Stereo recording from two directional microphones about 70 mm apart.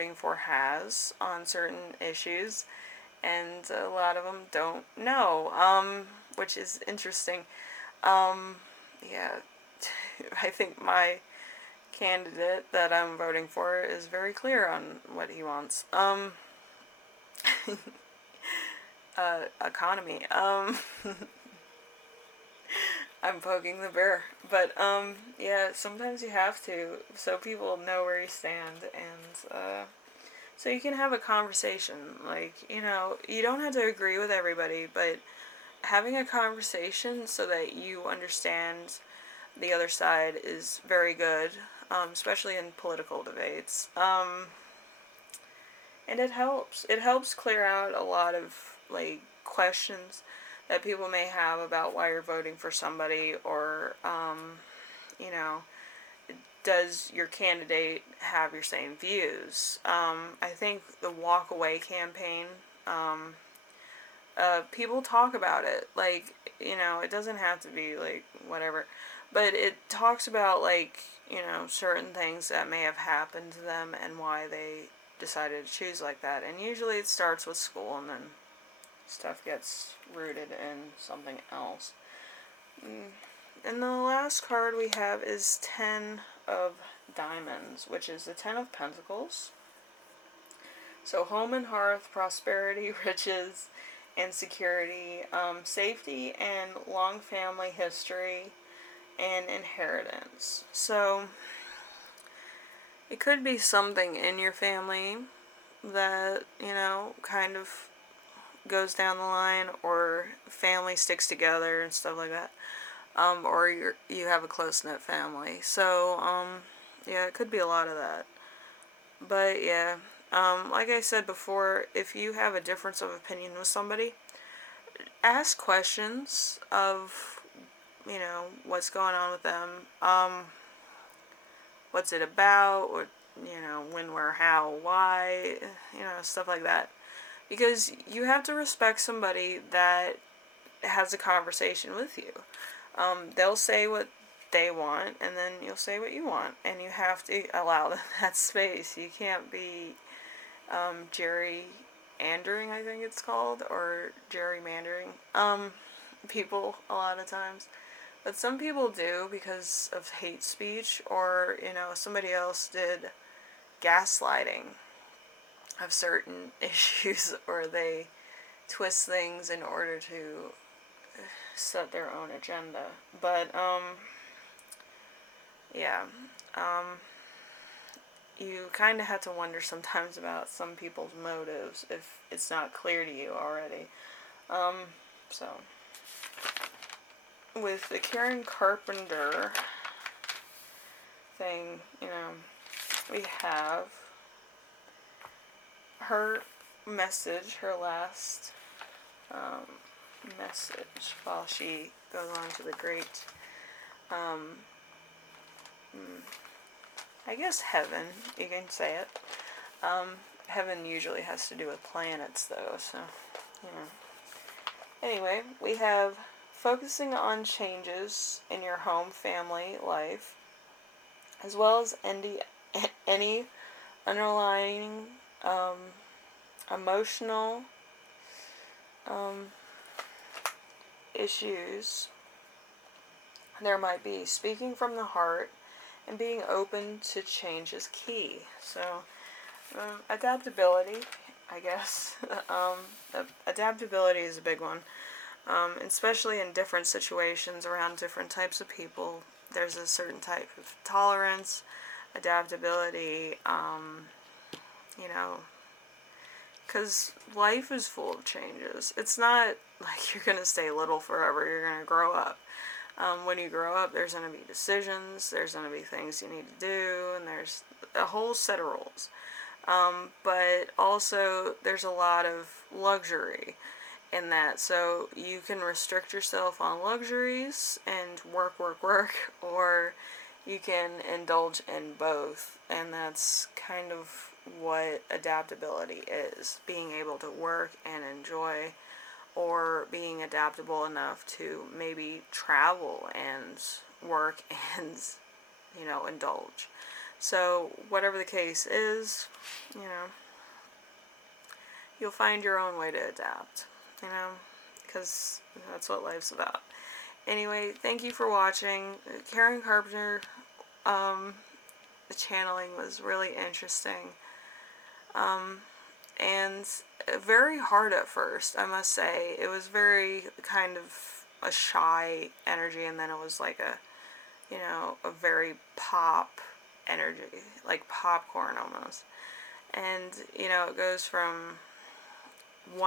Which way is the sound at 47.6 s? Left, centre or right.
Left.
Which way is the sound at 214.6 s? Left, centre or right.
Left.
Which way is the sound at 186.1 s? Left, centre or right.
Left.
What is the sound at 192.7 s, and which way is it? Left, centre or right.
Speech, left.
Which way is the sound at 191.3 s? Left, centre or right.
Left.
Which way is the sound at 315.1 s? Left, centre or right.
Left.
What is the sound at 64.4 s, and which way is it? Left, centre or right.
Speech, left.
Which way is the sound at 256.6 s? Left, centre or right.
Left.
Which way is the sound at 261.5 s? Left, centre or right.
Left.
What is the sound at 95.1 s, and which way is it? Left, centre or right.
Speech, left.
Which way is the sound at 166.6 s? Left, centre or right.
Left.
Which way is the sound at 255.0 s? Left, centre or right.
Left.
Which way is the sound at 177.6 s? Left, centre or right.
Left.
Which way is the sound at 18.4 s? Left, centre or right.
Left.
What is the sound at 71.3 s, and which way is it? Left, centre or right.
Speech, left.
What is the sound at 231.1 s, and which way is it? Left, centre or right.
Speech, left.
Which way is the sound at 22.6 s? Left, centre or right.
Left.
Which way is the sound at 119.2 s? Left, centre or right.
Left.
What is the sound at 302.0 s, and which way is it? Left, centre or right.
Speech, left.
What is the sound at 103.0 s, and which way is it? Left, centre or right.
Speech, left.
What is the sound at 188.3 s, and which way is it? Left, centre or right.
Speech, left.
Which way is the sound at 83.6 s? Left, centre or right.
Left.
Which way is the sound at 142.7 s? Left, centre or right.
Left.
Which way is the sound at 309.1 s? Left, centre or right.
Left.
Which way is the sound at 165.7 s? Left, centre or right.
Left.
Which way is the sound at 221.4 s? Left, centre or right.
Left.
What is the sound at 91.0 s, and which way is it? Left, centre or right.
Speech, left.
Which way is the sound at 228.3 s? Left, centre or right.
Left.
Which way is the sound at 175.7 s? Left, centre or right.
Left.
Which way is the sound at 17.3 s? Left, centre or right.
Left.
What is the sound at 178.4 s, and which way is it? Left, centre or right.
Speech, left.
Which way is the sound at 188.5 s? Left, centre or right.
Left.